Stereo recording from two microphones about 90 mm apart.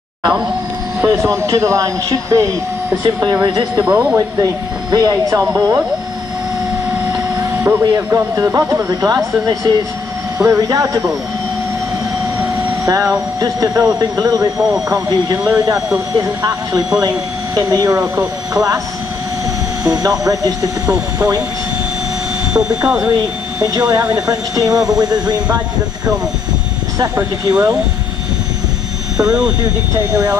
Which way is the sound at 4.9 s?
45° right (ahead or behind).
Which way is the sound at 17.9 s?
10° right (ahead or behind).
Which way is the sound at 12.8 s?
40° right (ahead or behind).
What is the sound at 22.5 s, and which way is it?
Speech, 10° right (ahead or behind).